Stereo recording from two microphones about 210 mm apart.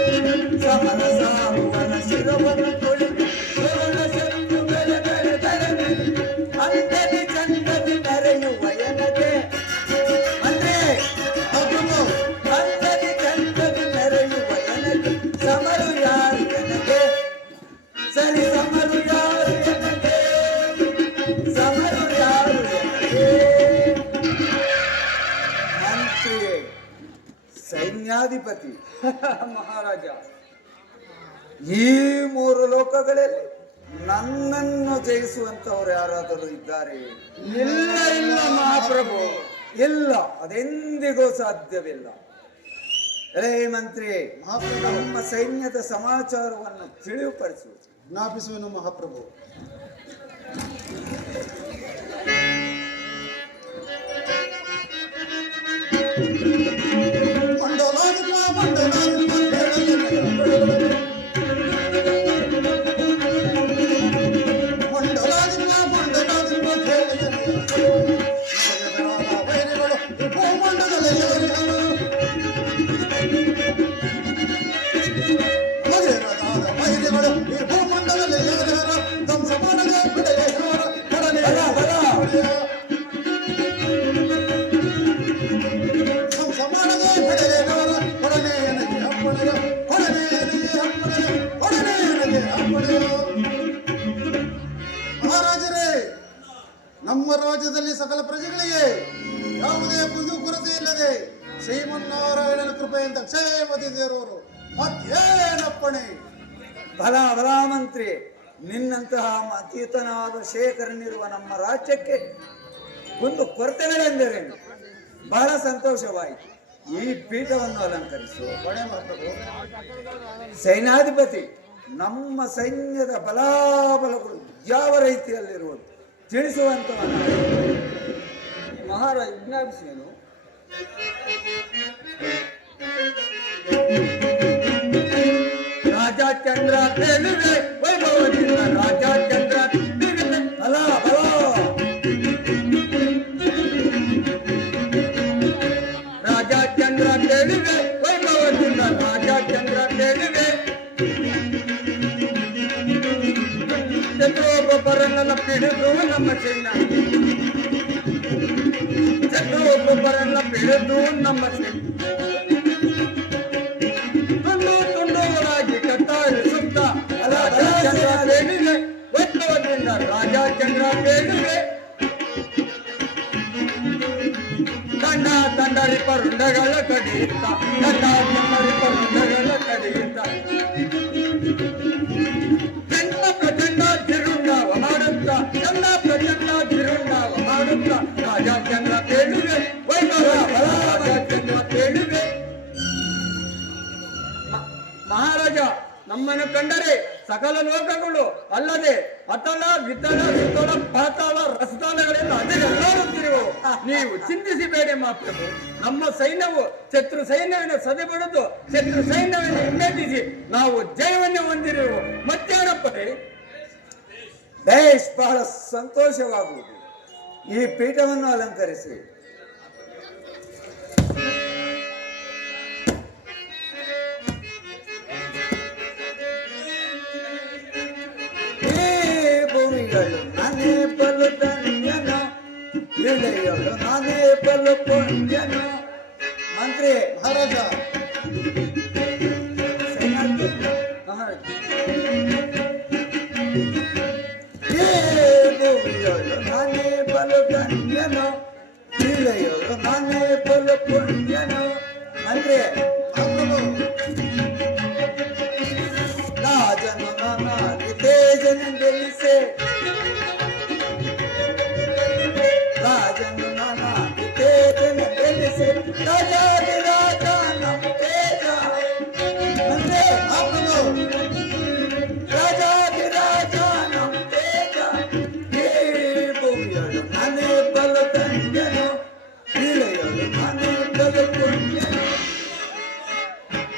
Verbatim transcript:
ಸೈನ್ಯಾಧಿಪತಿ ಮಹಾರಾಜ, ಈ ಮೂರು ಲೋಕಗಳಲ್ಲಿ ನನ್ನನ್ನು ಜಯಿಸುವಂತವರು ಯಾರಾದರೂ ಇದ್ದಾರೆ? ಇಲ್ಲ ಇಲ್ಲ ಮಹಾಪ್ರಭು, ಇಲ್ಲ, ಅದೆಂದಿಗೂ ಸಾಧ್ಯವಿಲ್ಲ. ರೇ ಮಂತ್ರಿ, ನಮ್ಮ ಸೈನ್ಯದ ಸಮಾಚಾರವನ್ನು ತಿಳಿಪಡಿಸು. ಜ್ಞಾಪಿಸುವನು ಮಹಾಪ್ರಭು. ನಮ್ಮ ರಾಜ್ಯದಲ್ಲಿ ಸಕಲ ಪ್ರಜೆಗಳಿಗೆ ಯಾವುದೇ ಕುಂದು ಕೊರತೆ ಇಲ್ಲದೆ ಶ್ರೀಮನ್ನಾರಾಯಣನ ಕೃಪೆಯಿಂದ ಕ್ಷೇಮದಿಂದಿರುವರು. ಮತ್ತೇನಪ್ಪಣೆ? ಬಲ ಬಲ ಮಂತ್ರಿ, ನಿನ್ನಂತಹ ಅತೀತನಾದ ಶೇಖರನಿರುವ ನಮ್ಮ ರಾಜ್ಯಕ್ಕೆ ಒಂದು ಕೊರತೆಗಳೆಂದರೇನು? ಬಹಳ ಸಂತೋಷವಾಯಿತು. ಈ ಪೀಠವನ್ನು ಅಲಂಕರಿಸು. ಸೈನ್ಯಾಧಿಪತಿ, ನಮ್ಮ ಸೈನ್ಯದ ಬಲಾಬಲಗಳು ಯಾವ ರೀತಿಯಲ್ಲಿರುವುದು ತಿಳಿಸುವಂತ ಮಹಾರಾಜ ವಿಜ್ಞಾಪಿಸಿದನು. ರಾಜ ಚಂದ್ರ ವೈಭವದಿಂದ ರಾಜ ಚಂದ್ರ ಬಲ ಬಲ ರಾಜ ಚಂದ್ರ ಕೇಳಿವೆ ವೈಭವದಿಂದ ರಾಜ ಚಂದ್ರ ಕೇಳಿವೆ ಚಂದ್ರೋಪರನ್ನ ಪಿಡಿದು ನಮ್ಮ ಸೈನ್ಯ ಚಂದ್ರೋಪರನ್ನ ಪಿಡಿದು ನಮ್ಮ ಸೈನ್ಯ ತುಂಡು ತುಂಡುಗಳಾಗಿ ಕತ್ತಾಳಿಸುತ್ತ ರಾಜ ಚಂದ್ರ ಬೇಡಿವೆ ವೈಭವದಿಂದ ರಾಜ ಚಂದ್ರ ಬೇಡಿವೆ ತಂಡ ತಂಡರಿ ಪರುಂಡಗಳ ಕಡಿಯುತ್ತ ತಂಡ ತಂಡರಿ ಪರುಂಡಗಳ ಕಡಿಯುತ್ತ ಚಂಡ ಪ್ರಚಂಡ ಜಿರುಂಡಾವ ಮಾಡುತ್ತ ಚಂಡ ಪ್ರಚಂಡ ಜಿರುಂಡಾವ ಮಾಡುತ್ತ ರಾಜ ಚಂದ್ರ ಬೇಡಿವೆ ವೈಭವ ರಾಜ ಚಂದ್ರ ಬೇಡಿವೆ. ಮಹಾರಾಜ, ನಮ್ಮನ್ನು ಕಂಡರೆ ಸಕಲ ಲೋಕಗಳು ಅಲ್ಲದೆ ಅತಳ ವಿತಳ ಸುತ್ತಳ ಪಾತಾಳ ರಸತಾಳಗಳಿಂದ ಅದೆಲ್ಲಾಡುತ್ತಿರುವು. ನೀವು ಚಿಂತಿಸಬೇಡಿ ಮಾಪ್ರಭು. ನಮ್ಮ ಸೈನ್ಯವು ಶತ್ರು ಸೈನ್ಯವನ್ನು ಸದೆಬಡಿದು ಶತ್ರು ಸೈನ್ಯವನ್ನು ಹಿಮ್ಮೆಟ್ಟಿಸಿ ನಾವು ಜಯವನ್ನು ಹೊಂದಿರುವು. ಮತ್ತೇನಪ್ಪರೆ? ಬೇಷ್, ಬಹಳ ಸಂತೋಷವಾಗುವುದು. ಈ ಪೀಠವನ್ನು ಅಲಂಕರಿಸಿ. ನಾನೇ ಬಲು ಧನ್ಯನು, ಇಳೆಯಲು ನಾನೇ ಬಲು ಪುಣ್ಯನು. ಮಂತ್ರಿ ಮಹಾರಾಜ, ಭೂಮಿಯಳು ನಾನೇ ಬಲು ಧನ್ಯನು, ಇಳೆಯಲು ನಾನೇ ಬಲು ಪುಣ್ಯನು. ಮಂತ್ರಿ ರಾಜನು ನಾನಾಗಿ ತೇಜನೆಂದೆನಿಸೆ, ರಾಜನು ನಾನಾಗಿ ತೇಜನೆಂದೆನಿಸೆ, ರಾಜಾದಿ ರಾಜ ನಮ್ಮ ತೇಜ. ಅಂದ್ರೆ ರಾಜಾದಿ ರಾಜ ನಮ್ಮ ತೇಜ. ಈ ಭೂಮಿಯಳು ನಾನೇ ಬಲು ಧನ್ಯನು, ಇಳೆಯಲು ನಾನೇ ಬಲು ಪುಣ್ಯನು.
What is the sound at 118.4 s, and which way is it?
Speech, 55° left (ahead or behind).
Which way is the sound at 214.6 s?
50° left (ahead or behind).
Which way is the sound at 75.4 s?
50° left (ahead or behind).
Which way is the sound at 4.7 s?
50° left (ahead or behind).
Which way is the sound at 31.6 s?
50° left (ahead or behind).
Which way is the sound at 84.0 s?
50° left (ahead or behind).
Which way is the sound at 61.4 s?
50° left (ahead or behind).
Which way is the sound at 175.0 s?
55° left (ahead or behind).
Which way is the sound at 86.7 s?
50° left (ahead or behind).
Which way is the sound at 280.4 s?
55° left (ahead or behind).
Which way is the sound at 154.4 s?
50° left (ahead or behind).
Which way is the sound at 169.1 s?
50° left (ahead or behind).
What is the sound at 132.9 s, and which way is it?
Tabla, 55° left (ahead or behind).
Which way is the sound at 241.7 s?
50° left (ahead or behind).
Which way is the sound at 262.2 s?
50° left (ahead or behind).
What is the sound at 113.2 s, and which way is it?
A man's voice, 50° left (ahead or behind).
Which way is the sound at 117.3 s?
50° left (ahead or behind).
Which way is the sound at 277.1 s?
55° left (ahead or behind).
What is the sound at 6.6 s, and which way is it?
Music, 50° left (ahead or behind).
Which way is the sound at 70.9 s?
55° left (ahead or behind).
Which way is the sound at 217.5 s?
50° left (ahead or behind).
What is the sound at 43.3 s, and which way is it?
Speech, 50° left (ahead or behind).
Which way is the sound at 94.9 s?
50° left (ahead or behind).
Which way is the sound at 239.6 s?
50° left (ahead or behind).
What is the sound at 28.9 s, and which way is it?
Speech, 50° left (ahead or behind).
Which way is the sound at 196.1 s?
50° left (ahead or behind).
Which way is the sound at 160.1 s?
55° left (ahead or behind).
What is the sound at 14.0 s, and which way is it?
Music, 50° left (ahead or behind).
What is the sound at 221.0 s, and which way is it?
Music, 50° left (ahead or behind).